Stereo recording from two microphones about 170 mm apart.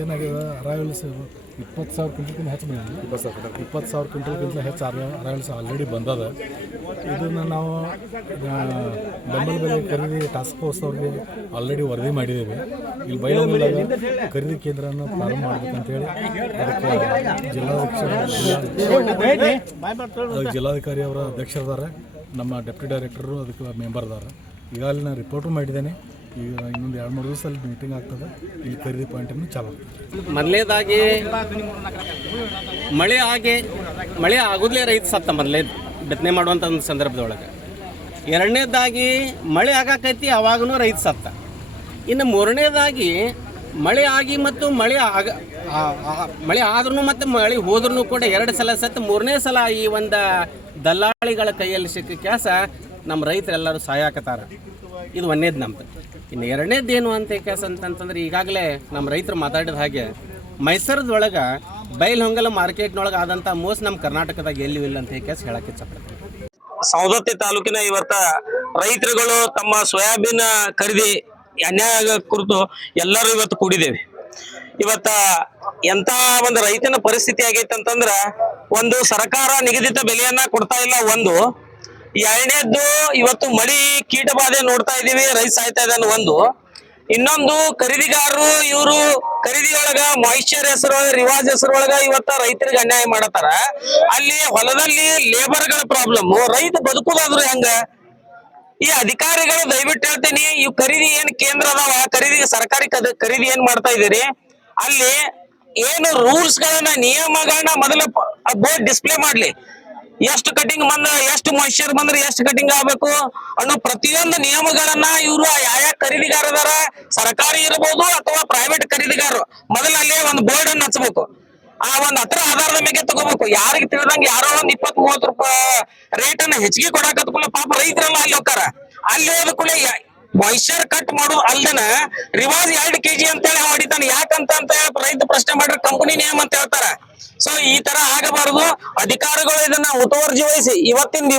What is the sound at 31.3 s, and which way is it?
A man's voice, 20° left (ahead or behind).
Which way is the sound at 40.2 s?
10° right (ahead or behind).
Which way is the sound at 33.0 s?
10° right (ahead or behind).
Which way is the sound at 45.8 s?
25° right (ahead or behind).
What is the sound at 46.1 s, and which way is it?
Speech, 5° right (ahead or behind).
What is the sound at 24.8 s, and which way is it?
Speech, centre (ahead or behind).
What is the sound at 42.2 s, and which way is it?
A man's voice, 5° right (ahead or behind).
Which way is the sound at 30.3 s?
15° right (ahead or behind).